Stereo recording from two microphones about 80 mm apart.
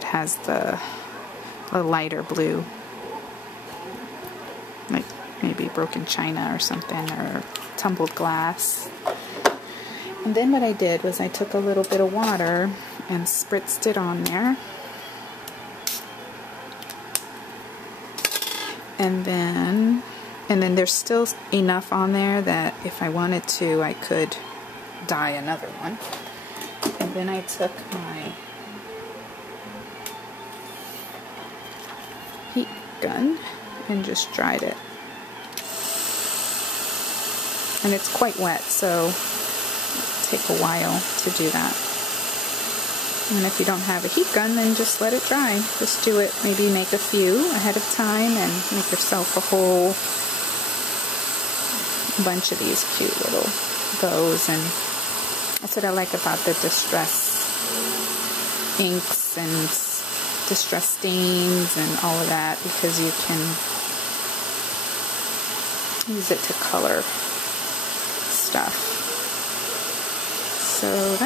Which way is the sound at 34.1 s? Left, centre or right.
Left.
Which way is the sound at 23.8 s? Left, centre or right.
Left.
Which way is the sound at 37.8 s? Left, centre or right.
Left.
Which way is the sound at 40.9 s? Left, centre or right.
Centre.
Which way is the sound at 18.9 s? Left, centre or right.
Left.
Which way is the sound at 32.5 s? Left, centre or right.
Left.